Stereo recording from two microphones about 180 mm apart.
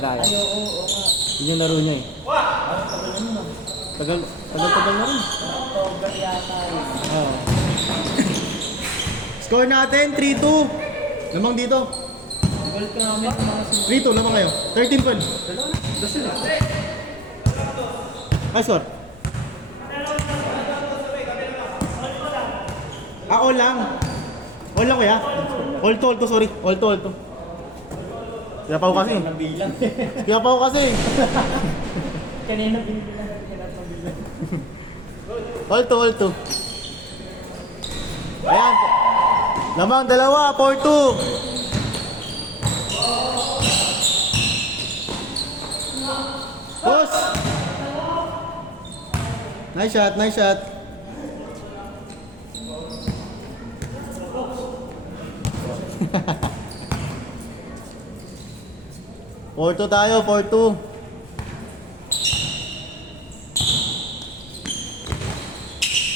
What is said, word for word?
Ay, oo, oo nga. Yun yung laro niya eh. Tagal, tagal-tagal na rin. October yata yun. Oo. Score natin, three two. Lamang dito. Goal ka namin ng mga sunod. three two, lamang kayo. thirteen point. Dalawa na. Dos sila. Ay, score. Ah, all lang. All lang kuya. All to, all to, sorry. All to, all to. Kaya pa ako kasi. Kaya pa ako kasi. Kanina binibilang. All to, all to. Ayan. Lamang dalawa, four two. Boss! Nice shot, nice shot. four two tayo, four two.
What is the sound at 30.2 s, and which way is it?
Speech, 25° left (ahead or behind).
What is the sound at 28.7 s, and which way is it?
A man's voice, 10° left (ahead or behind).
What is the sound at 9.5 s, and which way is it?
A man's voice, 55° right (ahead or behind).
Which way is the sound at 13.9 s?
60° right (ahead or behind).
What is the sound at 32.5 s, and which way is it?
Speech, 25° right (ahead or behind).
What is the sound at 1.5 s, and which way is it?
Speech, 25° left (ahead or behind).